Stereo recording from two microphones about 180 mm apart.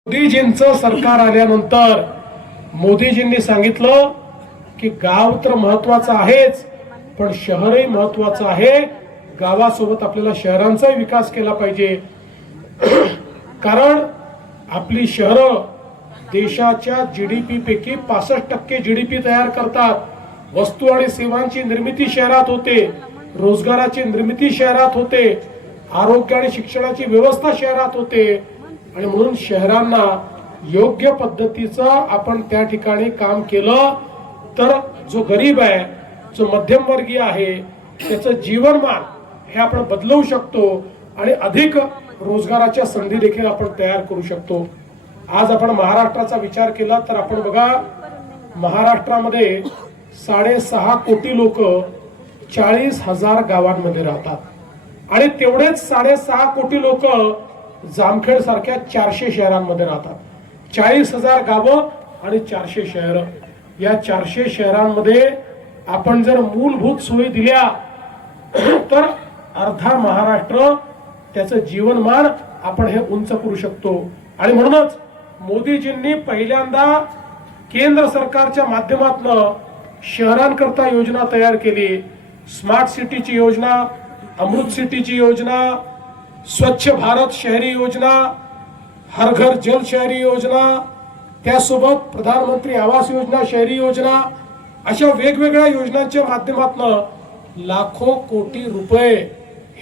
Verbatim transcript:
मोदीजींचं सरकार आल्यानंतर मोदीजींनी सांगितलं की गाव तर महत्वाचं आहेच, पण शहरही महत्वाचं आहे. गावासोबत आपल्याला शहरांचाही विकास केला पाहिजे, कारण आपली शहरं देशाच्या जीडीपी पैकी पासष्ट टक्के जीडीपी तयार करतात. वस्तू आणि सेवांची निर्मिती शहरात होते, रोजगाराची निर्मिती शहरात होते, आरोग्य आणि शिक्षणाची व्यवस्था शहरात होते. आणि म्हणून शहरांना योग्य पद्धतीचं आपण त्या ठिकाणी काम केलं तर जो गरीब आहे, जो मध्यमवर्गीय आहे, त्याचं जीवनमान हे आपण बदलवू शकतो आणि अधिक रोजगाराच्या संधी देखील आपण तयार करू शकतो. आज आपण महाराष्ट्राचा विचार केला तर आपण बघा, महाराष्ट्रामध्ये साडेसहा कोटी लोक चाळीस हजार गावांमध्ये राहतात आणि तेवढेच साडेसहा कोटी लोक जामखेड सारख्या चारशे शहरांमध्ये राहतात. चाळीस हजार गावं आणि चारशे शहर. या चारशे शहरांमध्ये आपण जर मूलभूत सोयी दिल्या तर अर्धा महाराष्ट्र त्याचं जीवनमान आपण हे उंच करू शकतो. आणि म्हणूनच मोदीजींनी पहिल्यांदा केंद्र सरकारच्या माध्यमातून शहरांकरता योजना तयार केली. स्मार्ट सिटीची योजना, अमृत सिटीची योजना, स्वच्छ भारत शहरी योजना, हर घर जल शहरी योजना, त्यासोबत प्रधानमंत्री आवास योजना शहरी योजना, अशा वेगवेगळ्या योजनांच्या माध्यमातून लाखो कोटी रुपये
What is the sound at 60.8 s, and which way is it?
A man's voice, 50° left (ahead or behind).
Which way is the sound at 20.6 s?
50° left (ahead or behind).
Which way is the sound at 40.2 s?
55° left (ahead or behind).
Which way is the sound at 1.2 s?
55° left (ahead or behind).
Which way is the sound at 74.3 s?
45° left (ahead or behind).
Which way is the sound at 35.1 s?
50° left (ahead or behind).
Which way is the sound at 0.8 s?
40° left (ahead or behind).